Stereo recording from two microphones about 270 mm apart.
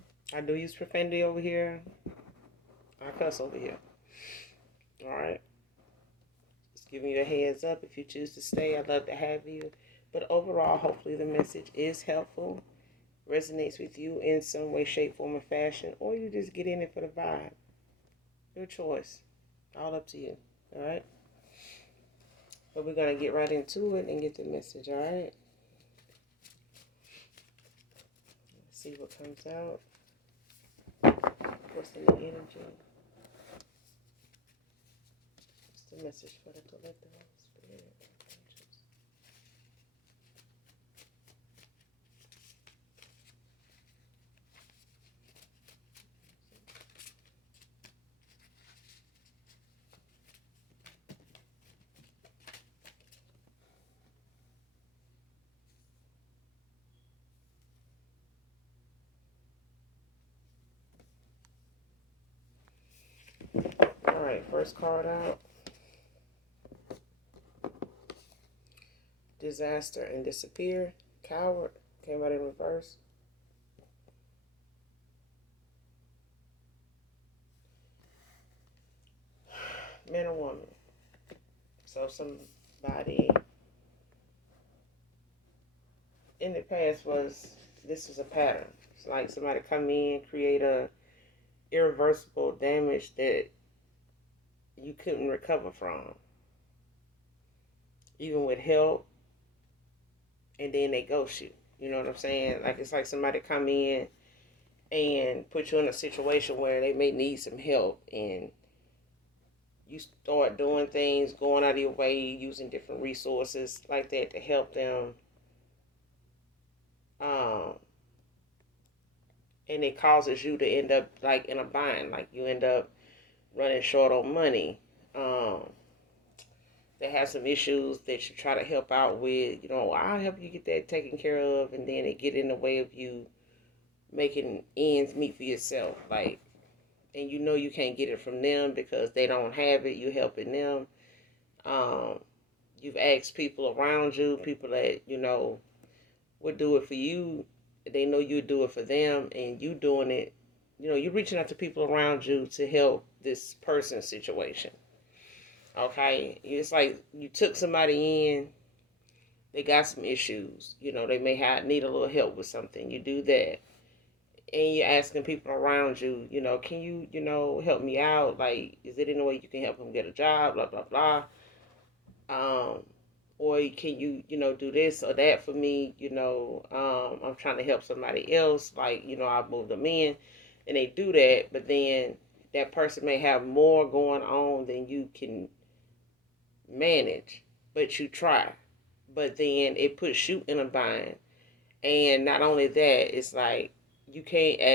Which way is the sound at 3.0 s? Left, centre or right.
Left.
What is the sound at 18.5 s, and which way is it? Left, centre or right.
Speech, left.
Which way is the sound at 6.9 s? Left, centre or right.
Left.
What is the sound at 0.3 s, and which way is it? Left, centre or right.
Speech, left.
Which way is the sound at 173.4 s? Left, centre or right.
Left.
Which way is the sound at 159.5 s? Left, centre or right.
Left.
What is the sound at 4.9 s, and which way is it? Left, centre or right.
Speech, left.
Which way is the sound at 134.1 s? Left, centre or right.
Left.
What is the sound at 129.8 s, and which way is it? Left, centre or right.
Speech, left.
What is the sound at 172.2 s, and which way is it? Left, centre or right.
Speech, left.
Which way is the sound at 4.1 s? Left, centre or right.
Left.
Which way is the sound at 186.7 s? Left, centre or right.
Left.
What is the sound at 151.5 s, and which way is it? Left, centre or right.
Speech, left.